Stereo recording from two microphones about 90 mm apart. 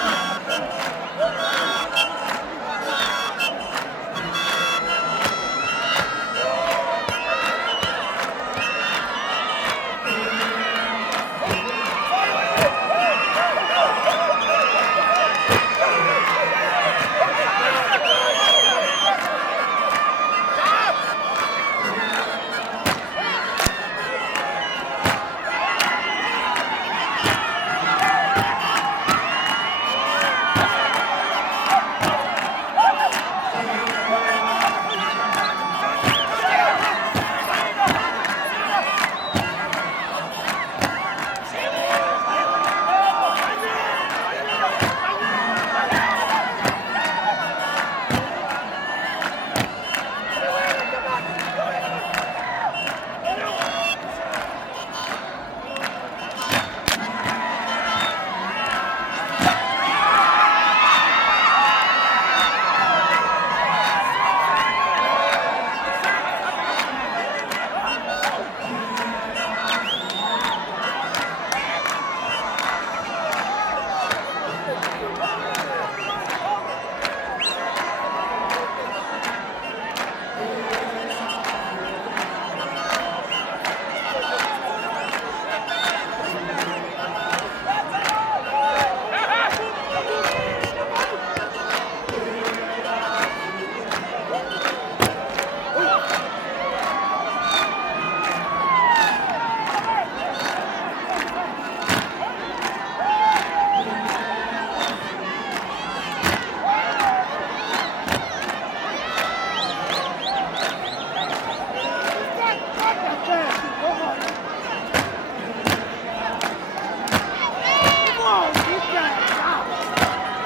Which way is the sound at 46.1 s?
15° left (ahead or behind).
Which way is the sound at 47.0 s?
40° left (ahead or behind).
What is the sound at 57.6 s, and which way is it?
Music, 15° left (ahead or behind).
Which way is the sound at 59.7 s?
25° left (ahead or behind).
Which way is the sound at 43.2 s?
15° left (ahead or behind).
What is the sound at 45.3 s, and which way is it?
Crowd, 35° left (ahead or behind).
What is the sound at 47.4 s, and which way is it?
Crowd, 20° left (ahead or behind).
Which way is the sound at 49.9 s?
20° left (ahead or behind).